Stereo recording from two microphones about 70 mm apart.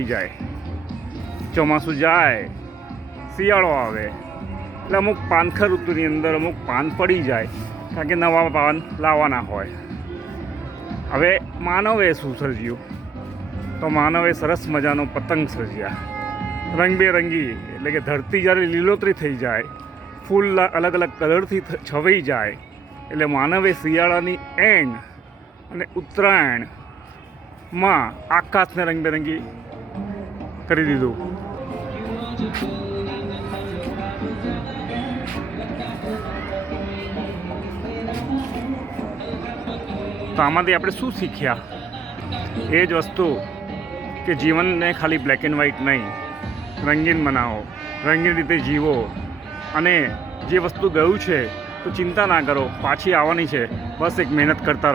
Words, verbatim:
જાય ચોમાસું જાય શિયાળો આવે એટલે અમુક પાનખર ઋતુની અંદર અમુક પાન પડી જાય કારણ કે નવા પાન લાવવાના હોય. હવે માનવે શું સર્જ્યું? તો માનવે સરસ મજાનો પતંગ સર્જ્યા, રંગબેરંગી. એટલે કે ધરતી જ્યારે લીલોતરી થઈ જાય, ફૂલ અલગ અલગ કલરથી છવાઈ જાય, એટલે માનવે શિયાળાની એન્ડ અને ઉત્તરાયણમાં આકાશને રંગબેરંગી કરી દીધું. તો આમાંથી આપણે શું શીખ્યા? એ જ વસ્તુ કે જીવનને ખાલી બ્લેક એન્ડ વ્હાઇટ નહીં, રંગીન બનાવો, રંગીન રીતે જીવો. અને જે વસ્તુ ગયું છે તો ચિંતા ના કરો, પાછી આવવાની છે. બસ એક મહેનત કરતા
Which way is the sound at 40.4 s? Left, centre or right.
Centre.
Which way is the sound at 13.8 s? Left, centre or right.
Left.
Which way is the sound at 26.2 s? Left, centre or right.
Left.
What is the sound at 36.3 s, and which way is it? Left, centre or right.
Music, left.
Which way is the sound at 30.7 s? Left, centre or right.
Left.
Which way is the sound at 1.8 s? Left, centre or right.
Left.